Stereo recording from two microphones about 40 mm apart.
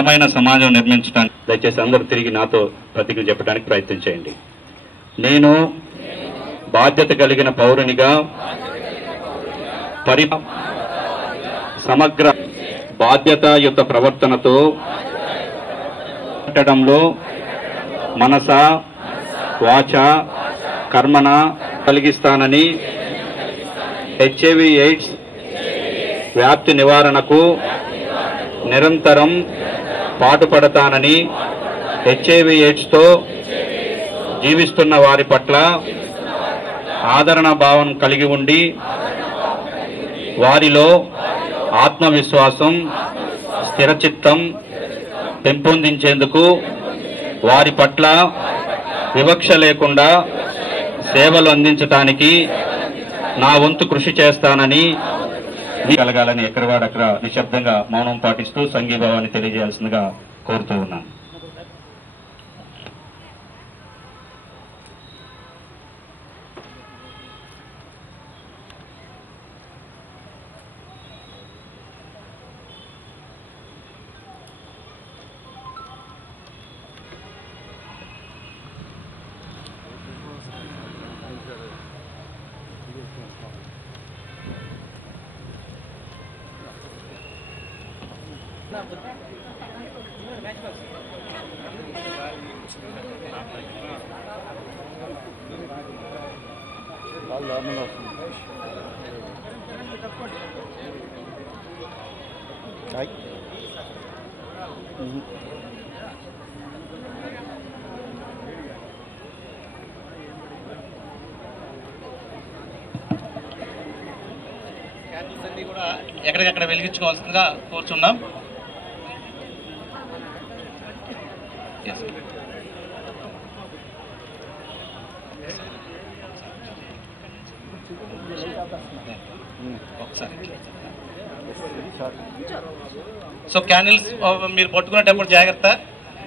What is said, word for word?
మైన సమాజం నిర్మించడానికి దయచేసి అందరూ తిరిగి నాతో ప్రతిజ్ఞ చెప్పడానికి ప్రయత్నం చేయండి. నేను బాధ్యత కలిగిన పౌరునిగా పరి సమగ్ర బాధ్యతాయుత ప్రవర్తనతో కట్టడంలో మనస వాచ కర్మన కలిగిస్తానని హెచ్ఐవి ఎయిడ్స్ వ్యాప్తి నివారణకు నిరంతరం పాటుపడతానని హెచ్ఐవి ఎయిడ్స్ తో జీవిస్తున్న వారి పట్ల ఆదరణ భావం కలిగి ఉండి వారిలో ఆత్మవిశ్వాసం స్థిరచిత్తం పెంపొందించేందుకు వారి పట్ల వివక్ష లేకుండా సేవలు అందించడానికి నా వంతు కృషి చేస్తానని కలగాలని ఎక్కడవాడక్కడ నిశ్శబ్దంగా మౌనం పాటిస్తూ సంఘీభావాన్ని తెలియజేయాల్సిందిగా కోరుతూ ఉన్నాను. అన్ని కూడా ఎక్కడికక్కడ వెలిగించుకోవాల్సిందిగా కోరుచున్నాం. సో క్యాండిల్స్ మీరు పట్టుకునేటప్పుడు జాగ్రత్త.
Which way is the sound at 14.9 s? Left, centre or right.
Left.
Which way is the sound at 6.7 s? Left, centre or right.
Right.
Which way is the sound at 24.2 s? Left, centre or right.
Right.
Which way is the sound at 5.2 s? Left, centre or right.
Right.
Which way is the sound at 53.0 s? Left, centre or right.
Right.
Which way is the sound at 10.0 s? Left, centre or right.
Right.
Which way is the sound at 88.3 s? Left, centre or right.
Right.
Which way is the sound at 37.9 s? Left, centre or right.
Right.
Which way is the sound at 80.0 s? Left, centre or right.
Right.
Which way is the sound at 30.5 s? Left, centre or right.
Right.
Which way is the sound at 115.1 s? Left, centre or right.
Right.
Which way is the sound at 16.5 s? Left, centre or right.
Right.